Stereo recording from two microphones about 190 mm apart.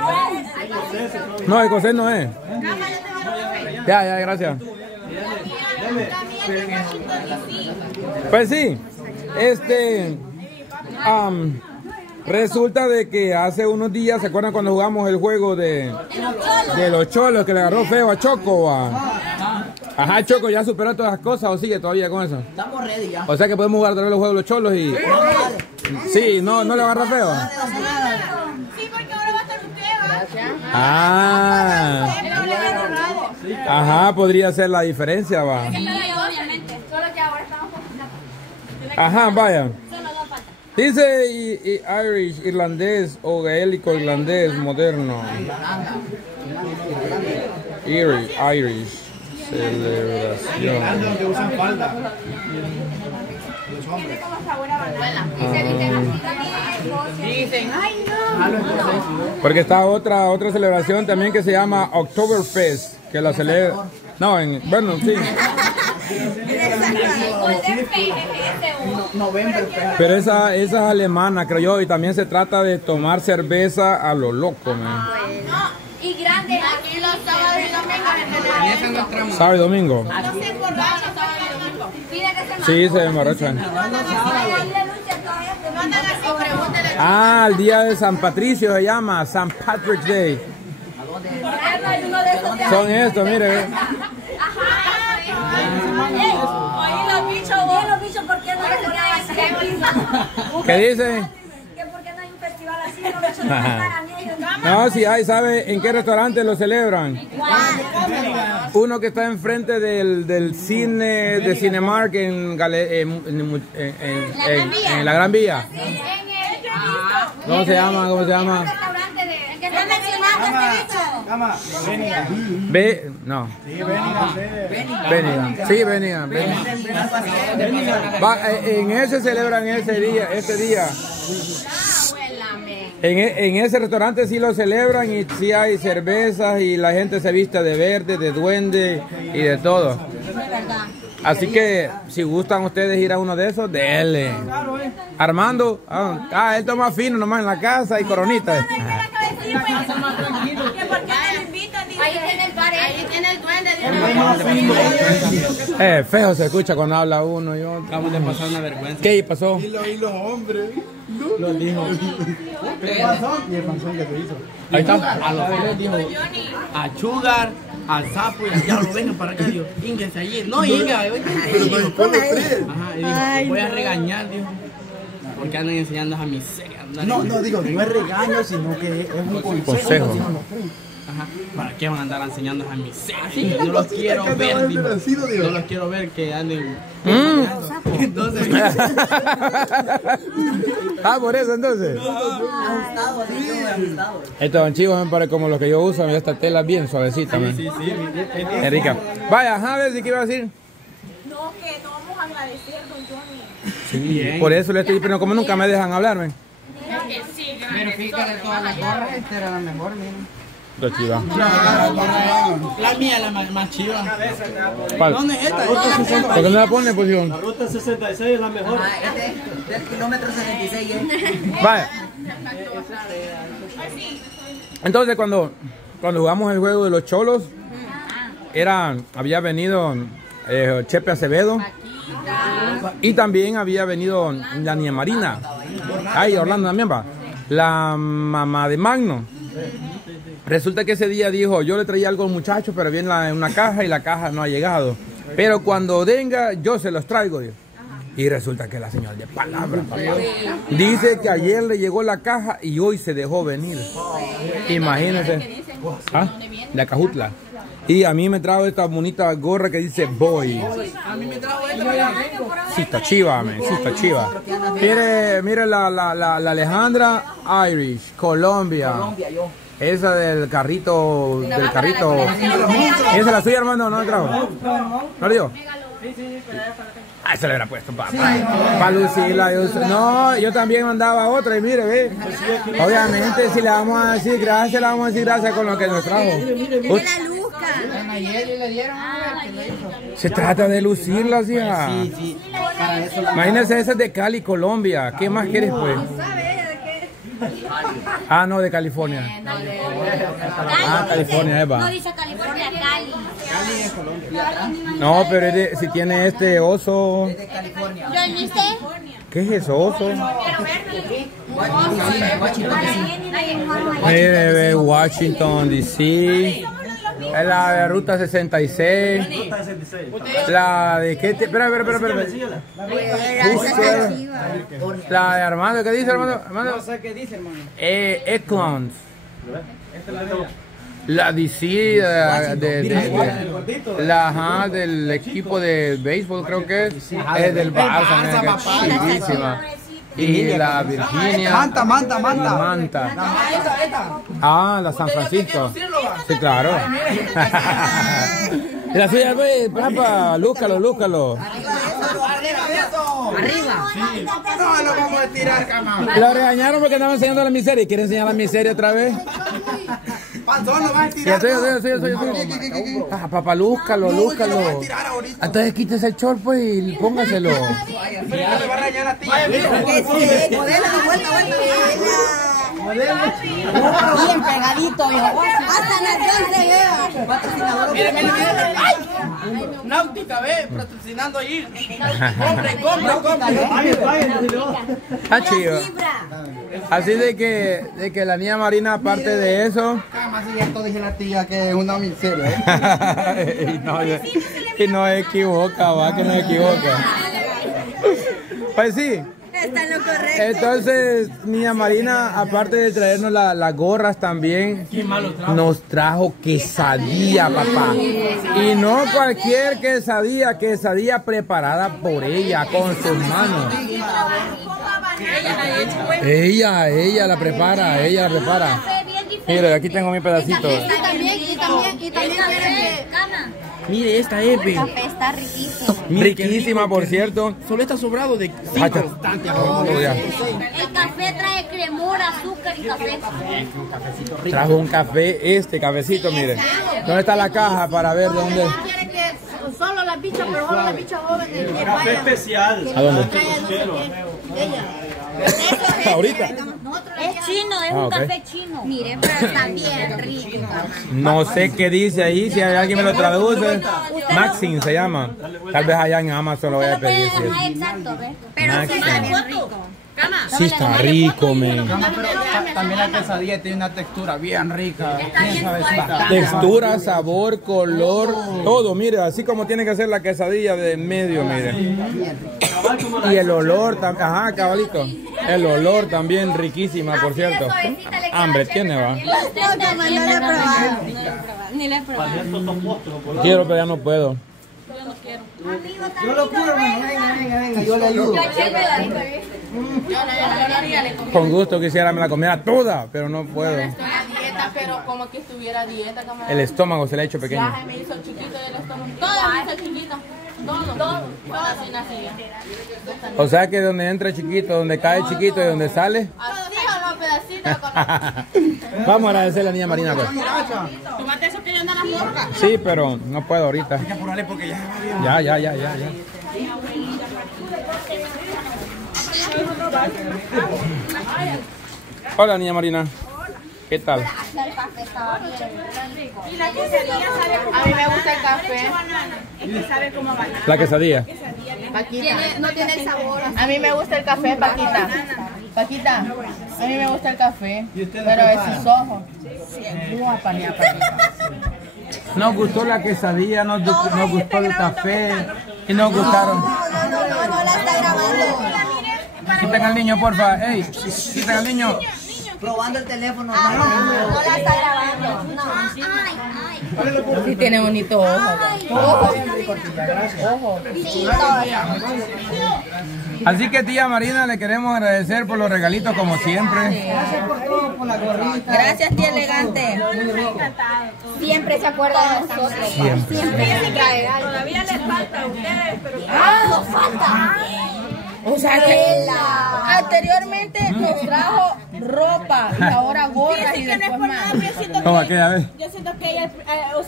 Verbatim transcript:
No, el coser no es. Ya, ya, gracias. Pues sí, este, um, resulta de que hace unos días, ¿se acuerdan cuando jugamos el juego de, de los cholos que le agarró feo a Choco? A, ajá, Choco ya superó todas las cosas o sigue todavía con eso. Estamos ready ya. O sea que podemos jugar otra vez los juegos de los cholos y... Sí, no, no le agarra feo. Sí, porque ahora va a estar usted, ¿va? Ah. Ajá, podría ser la diferencia, va. Solo que ahora estamos cocinando. Ajá, vaya. Solo dos patas. Dice y, y Irish, irlandés o gaélico irlandés moderno. Irish, Irish. Celebración. Porque está otra otra celebración también que se llama Oktoberfest, que la celebra. No, en, bueno, sí. Pero esa, esa es alemana, creo yo, y también se trata de tomar cerveza a lo loco, man. Y grande, aquí los sábados y domingos. ¿Sábado y domingo? No se emborrachan sábado y domingo. Sí, se emborrachan. Ah, el día de San Patricio se llama San Patrick's Day. Son estos, mire. ¿Qué dice? Que por qué no hay un festival así, los bichos no paran ellos. No, si hay, ¿sabe en qué restaurante lo celebran? Uno que está enfrente del, del cine de Cinemark en, Gale, en, en, en, en, en, en la Gran Vía. ¿Cómo se llama? ¿Cómo se llama? Ve, no. Benigan. Sí, Benigan. En ese celebran ese día, ese día. En, en ese restaurante sí lo celebran y sí hay cervezas y la gente se viste de verde, de duende y de todo. Así que si gustan ustedes ir a uno de esos, denle. Armando, ah, ah él toma fino nomás en la casa y coronita. Ahí tiene el bar, ahí tiene el duende. Eh, feo se escucha cuando habla uno. Yo acabo de pasar una vergüenza. ¿Qué pasó? Y los, y los hombres. Lo dijo. ¿Qué pasó? Y el panzón que te hizo. Ahí está. A los tres dijo a Sugar, al sapo y al diablo, vengan para acá, dijo, ínguense allí. No, ínguense. Ajá, y dijo, voy a regañar, dijo, porque andan enseñando a miseria. No, no, digo, no es regaño, sino que es un consejo. Ajá. ¿Para qué van a andar enseñando a miseria? No los quiero ver, dijo. No los quiero ver que anden. Entonces. Ah, por eso entonces. Estos son chivos, me parece como los que yo uso. Mira, esta tela bien suavecita. Sí, sí, sí. Es rica. Vaya, a ver si qué iba a decir. No, que no vamos a agradecer, don Johnny. Sí, bien. Por eso le estoy diciendo, como nunca me dejan hablarme. Que sí, pero fíjate, todas las gorras, esta era la mejor, miren. La chiva. La mía es la más, más chiva. ¿Dónde es esta? ¿Por qué no la pone en posición? La ruta sesenta y seis es la mejor. Ah, este del kilómetro sesenta y seis, ¿eh? Vaya. Entonces, cuando, cuando jugamos el juego de los cholos, era, había venido eh, Chepe Acevedo y también había venido la niña Marina. Ay, Orlando también va. La mamá de Magno. Resulta que ese día dijo, yo le traía algo al muchacho, pero viene en una caja y la caja no ha llegado. Pero cuando venga, yo se los traigo, dijo. Y resulta que la señora de palabra, papá. Dice que ayer le llegó la caja y hoy se dejó venir. Imagínense. ¿Ah? De Acajutla. Y a mí me trajo esta bonita gorra que dice Boy. A mí me trajo esta. Sí, está chiva, man. Sí, está chiva. Mire, mire la, la, la, la Alejandra Irish, Colombia. Esa del carrito, del carrito. ¿Esa es la suya, hermano? ¿No la trajo? ¿No le dio? Ah, se le hubiera puesto, papá. Para lucirla. No, yo también mandaba otra y mire, ve. Obviamente, si le vamos a decir gracias, le vamos a decir gracias con lo que nos trajo. Se trata de lucirlas, hija. Sí, sí. Imagínense, esa es de Cali, Colombia. ¿Qué más quieres, pues? Ah, no, de California. Ah, California, Eva. No dice California, Cali. No, pero es de, si tiene este oso. Es de California. ¿Lo viste? ¿Qué es eso, oso? De Washington, D C. Es la de Ruta sesenta y seis. La de qué te... Espera, espera, espera, espera. La de Armando, ¿qué dice Armando? Armando. No sé qué dice, hermano. Eh, Eklund. La D C de, de, de, de la ajá, del equipo de béisbol, creo que es. Es del Barça, chidísima. Y la Virginia. Manta, Manta, Manta. Manta. Ah, la San Francisco. Sí, claro. La suya, güey, papá, lúcalo, lúcalo. Arriba. No, lo vamos a tirar, camán. La regañaron porque andaba enseñando la miseria. ¿Quiere enseñar la miseria otra vez? Panzón, lo vas a tirar. Sí, sí, sí, sí. Ah, papá, lúcalo, lúcalo. Entonces quítese el short, pues, y póngaselo. Ya le va a regañar a ti. Modelo, vuelta, vuelta. Bien pegadito, hijo. Hasta la canción se vea. Patrocinador. Mire, mire, mire. ¡Ay! Náutica, ve, patrocinando ahí. Compre, compre, compre. Está chido. Así de que, de que la niña Marina, aparte de eso. Cama, si esto dice la tía que es una miseria, ¿eh? y, no, y no equivoca, va, que no equivoca. Pues sí. Está en lo correcto. Entonces, niña Marina, aparte de traernos la, las gorras también, nos trajo quesadilla, papá. Y no cualquier quesadilla, quesadilla preparada por ella, con sus manos. Ella, ella la prepara, ella la prepara. Mire, aquí tengo mi pedacito. Y también, y también, y también mire, esta Epe. Está riquísima. Riquísima, por cierto. Solo está sobrado de cinco. Oh, el café trae cremora, azúcar y café. Trajo un café, este cafecito, mire. ¿Dónde está la caja para ver dónde? Solo la bicha, pero solo la bicha joven. Café especial. ¿A dónde? Ella. Ahorita. Es chino, es ah, un okay. café chino. Mire, pero está bien rico. No sé qué dice ahí, si alguien me lo traduce. Maxim se llama. Tal vez allá en Amazon lo voy a pedir. Sí. Ah, exacto, ¿ves? Pero sí está bien rico. Sí está rico, men. También la quesadilla tiene una textura bien rica. Bien suavecita. Textura, sabor, color, todo, mire, así como tiene que ser la quesadilla de medio, mire. Y el olor también, ajá, cabalito. El olor también riquísima, por cierto. Hambre tiene, va. Ni la he probado. Quiero, pero ya no puedo. Yo no quiero. Yo lo quiero, venga, venga, venga, yo le ayudo. Con gusto quisiera me la comiera toda, pero no puedo. Dieta, pero como que estuviera dieta, camarada. El estómago se le ha hecho pequeño. Ya se me hizo chiquito y el estómago. Todo me hizo chiquito. Todo, todo, todo así nacía. O sea que donde entra chiquito, donde cae chiquito y donde sale. Así o no, pedacito. Vamos a agradecer a la niña Marina. Pues. Tomate eso que yo ando en la morca. Sí, pero no puedo ahorita. Hay que apurarle porque ya Ya, ya, ya, ya, ya. Hola, niña Marina. ¿Qué tal? Y la quesadilla sabe como a mí me gusta el café. Es que sabe como banana. La quesadilla. Paquita. No tiene el sabor. A mí me gusta el café, Paquita. Paquita, a mí me gusta el café, pero esos ojos. Guapa, niña Paquita. Nos gustó la quesadilla, nos, nos gustó el café y nos gustaron. No, no, no, no, no la está grabando. Quiten al niño, porfa. Ey, quiten al niño. Probando el teléfono. Ah, no, no, no la está grabando. No. Ay, ay. Sí tiene bonito ojo. Ojo. Ojo. Así que tía Marina, le queremos agradecer por los regalitos como siempre. Gracias por todo, por la gorrita. Gracias, tía elegante. Siempre se acuerda de nosotros. Siempre. Todavía les falta a ustedes, pero ah, nos falta. O sea que anteriormente nos trajo ropa y ahora gorras y después más. Yo siento que, yo siento que ella, eh,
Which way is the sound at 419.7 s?
20° right (ahead or behind).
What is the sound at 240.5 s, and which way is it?
A man's voice, 5° left (ahead or behind).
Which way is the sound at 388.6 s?
Centre (ahead or behind).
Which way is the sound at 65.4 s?
70° right (ahead or behind).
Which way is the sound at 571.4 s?
40° right (ahead or behind).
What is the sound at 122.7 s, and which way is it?
A man's voice, 5° right (ahead or behind).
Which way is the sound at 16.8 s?
25° left (ahead or behind).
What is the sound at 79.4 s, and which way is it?
Speech, 35° left (ahead or behind).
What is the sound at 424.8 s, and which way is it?
A man's voice, 10° right (ahead or behind).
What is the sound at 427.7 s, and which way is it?
Speech, 45° left (ahead or behind).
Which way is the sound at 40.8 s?
20° left (ahead or behind).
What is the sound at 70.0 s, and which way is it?
Speech, 30° left (ahead or behind).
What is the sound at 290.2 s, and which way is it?
Speech, 10° left (ahead or behind).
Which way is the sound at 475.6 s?
35° right (ahead or behind).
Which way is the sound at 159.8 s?
35° right (ahead or behind).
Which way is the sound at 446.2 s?
35° right (ahead or behind).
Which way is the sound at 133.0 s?
10° left (ahead or behind).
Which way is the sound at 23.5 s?
30° left (ahead or behind).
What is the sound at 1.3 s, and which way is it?
Speech, 20° left (ahead or behind).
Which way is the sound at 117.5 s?
25° left (ahead or behind).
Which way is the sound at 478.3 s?
30° right (ahead or behind).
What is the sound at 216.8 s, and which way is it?
A man's voice, 45° right (ahead or behind).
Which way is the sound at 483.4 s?
20° right (ahead or behind).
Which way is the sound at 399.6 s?
60° right (ahead or behind).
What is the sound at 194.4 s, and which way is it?
A man's voice, 30° right (ahead or behind).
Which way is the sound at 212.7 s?
35° right (ahead or behind).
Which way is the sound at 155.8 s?
15° right (ahead or behind).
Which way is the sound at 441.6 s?
10° right (ahead or behind).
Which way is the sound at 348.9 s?
45° left (ahead or behind).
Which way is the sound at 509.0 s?
35° right (ahead or behind).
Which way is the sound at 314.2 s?
55° left (ahead or behind).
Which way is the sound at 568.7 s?
55° right (ahead or behind).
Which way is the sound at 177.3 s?
20° right (ahead or behind).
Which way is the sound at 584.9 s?
25° left (ahead or behind).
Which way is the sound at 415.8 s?
60° right (ahead or behind).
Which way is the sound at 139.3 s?
5° left (ahead or behind).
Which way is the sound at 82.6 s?
25° left (ahead or behind).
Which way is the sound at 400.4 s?
5° left (ahead or behind).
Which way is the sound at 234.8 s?
10° left (ahead or behind).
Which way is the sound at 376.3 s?
50° right (ahead or behind).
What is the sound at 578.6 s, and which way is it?
Speech, 50° right (ahead or behind).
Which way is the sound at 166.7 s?
5° right (ahead or behind).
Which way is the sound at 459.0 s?
65° right (ahead or behind).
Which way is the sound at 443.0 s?
30° right (ahead or behind).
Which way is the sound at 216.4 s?
30° right (ahead or behind).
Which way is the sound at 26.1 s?
25° left (ahead or behind).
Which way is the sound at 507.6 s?
15° right (ahead or behind).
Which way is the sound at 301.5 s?
35° left (ahead or behind).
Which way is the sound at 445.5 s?
30° right (ahead or behind).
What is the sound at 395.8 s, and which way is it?
Speech, 35° right (ahead or behind).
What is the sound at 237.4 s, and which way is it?
A man's voice, 10° left (ahead or behind).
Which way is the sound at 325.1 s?
10° left (ahead or behind).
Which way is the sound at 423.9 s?
60° left (ahead or behind).